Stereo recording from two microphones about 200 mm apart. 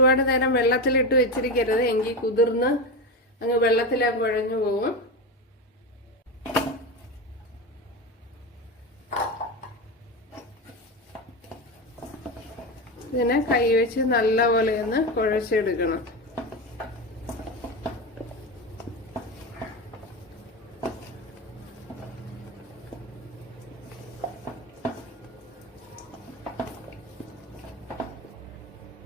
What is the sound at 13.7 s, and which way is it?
A woman's voice, 50° left (ahead or behind).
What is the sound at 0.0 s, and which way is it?
A woman's voice, 55° left (ahead or behind).